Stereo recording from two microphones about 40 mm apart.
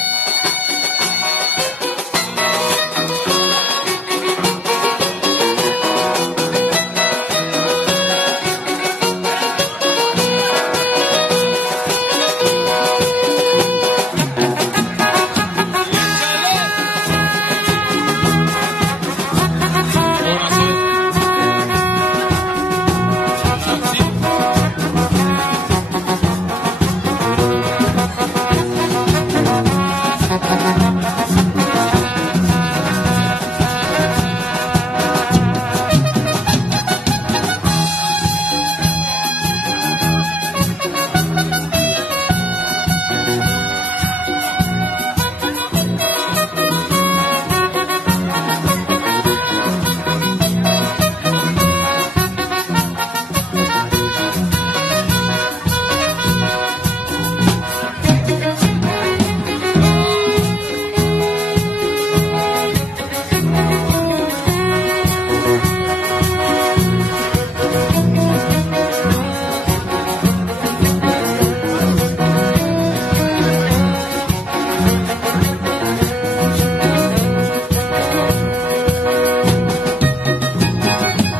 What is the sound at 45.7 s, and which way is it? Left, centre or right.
Music, right.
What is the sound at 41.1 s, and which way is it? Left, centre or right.
Music, right.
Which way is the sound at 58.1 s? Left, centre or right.
Right.